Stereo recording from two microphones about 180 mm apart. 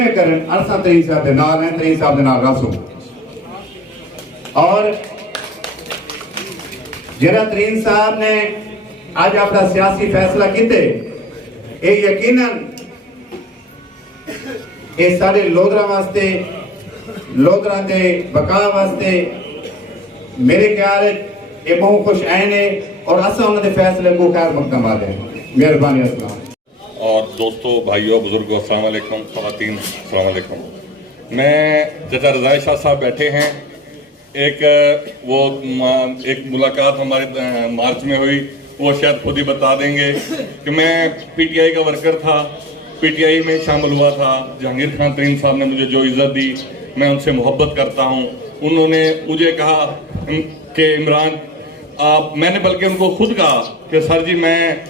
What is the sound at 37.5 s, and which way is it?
A man's voice, 60° right (ahead or behind).